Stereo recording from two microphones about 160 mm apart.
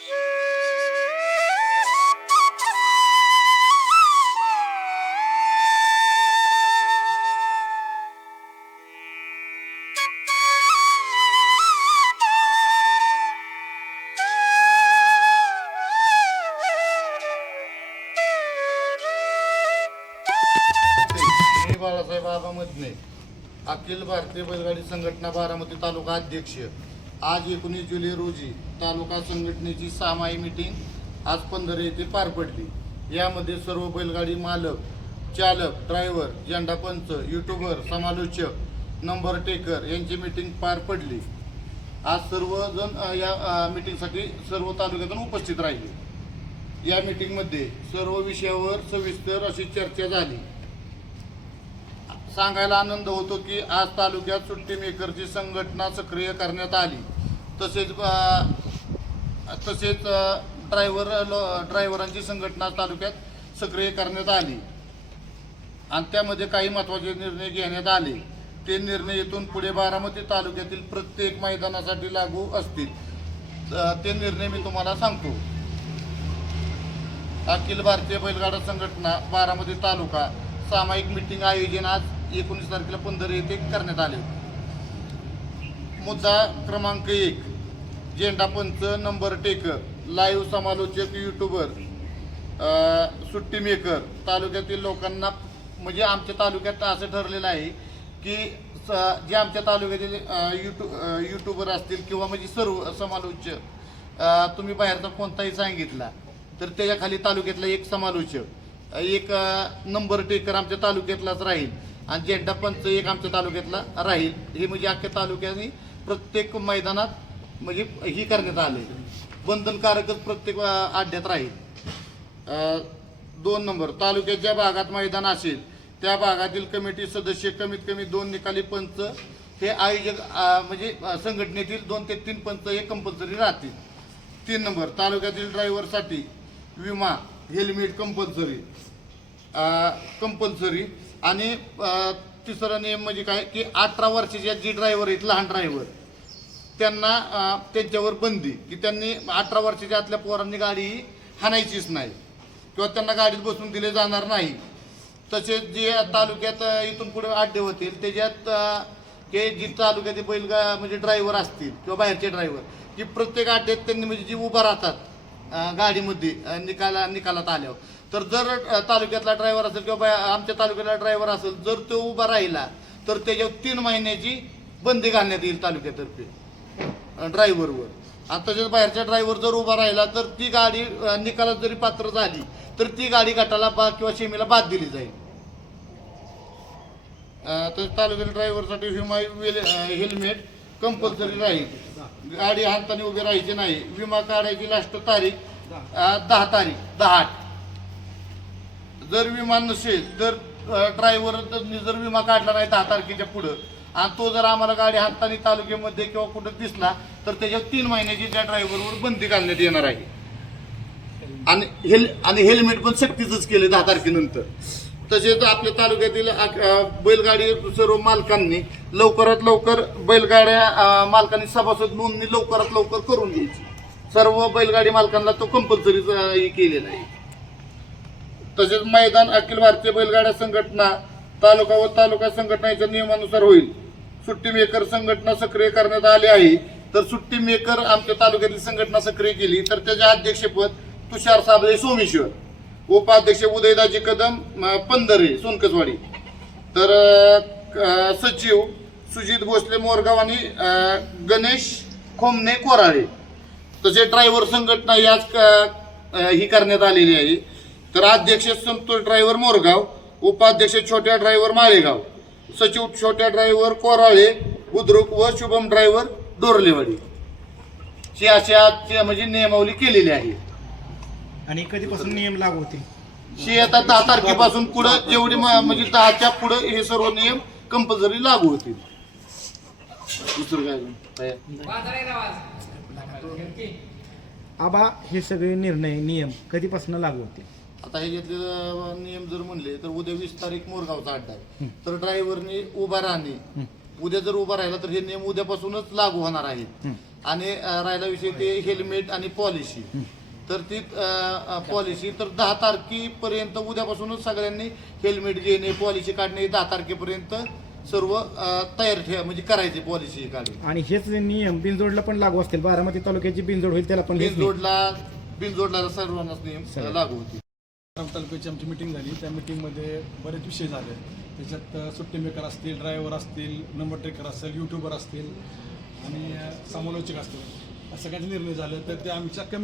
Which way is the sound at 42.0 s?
15° right (ahead or behind).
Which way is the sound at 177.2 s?
Centre (ahead or behind).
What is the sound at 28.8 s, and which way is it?
A woman's voice, 45° left (ahead or behind).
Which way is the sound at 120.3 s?
Centre (ahead or behind).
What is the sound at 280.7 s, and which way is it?
A man's voice, centre (ahead or behind).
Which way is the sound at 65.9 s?
Centre (ahead or behind).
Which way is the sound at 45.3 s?
10° left (ahead or behind).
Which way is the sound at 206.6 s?
10° left (ahead or behind).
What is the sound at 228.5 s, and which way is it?
A man's voice, 5° left (ahead or behind).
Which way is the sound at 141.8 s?
5° left (ahead or behind).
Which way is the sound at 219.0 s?
Centre (ahead or behind).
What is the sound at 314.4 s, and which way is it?
A man's voice, 5° left (ahead or behind).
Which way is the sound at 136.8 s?
10° right (ahead or behind).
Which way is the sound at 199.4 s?
25° left (ahead or behind).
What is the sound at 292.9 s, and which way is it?
A man's voice, centre (ahead or behind).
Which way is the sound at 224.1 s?
15° right (ahead or behind).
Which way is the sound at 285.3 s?
90° left.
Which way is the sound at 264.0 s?
20° left (ahead or behind).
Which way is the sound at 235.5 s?
Centre (ahead or behind).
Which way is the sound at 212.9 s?
45° left (ahead or behind).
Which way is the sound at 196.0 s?
25° left (ahead or behind).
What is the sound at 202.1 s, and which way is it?
A man's voice, 20° left (ahead or behind).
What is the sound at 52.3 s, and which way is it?
A man's voice, centre (ahead or behind).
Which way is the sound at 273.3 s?
Centre (ahead or behind).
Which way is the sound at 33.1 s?
10° right (ahead or behind).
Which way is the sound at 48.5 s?
50° left (ahead or behind).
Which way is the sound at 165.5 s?
Centre (ahead or behind).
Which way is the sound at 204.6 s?
20° left (ahead or behind).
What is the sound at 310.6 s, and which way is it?
A man's voice, 90° left.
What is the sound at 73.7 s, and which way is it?
A man's voice, centre (ahead or behind).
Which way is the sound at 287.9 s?
5° right (ahead or behind).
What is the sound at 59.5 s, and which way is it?
A man's voice, centre (ahead or behind).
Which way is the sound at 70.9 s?
20° right (ahead or behind).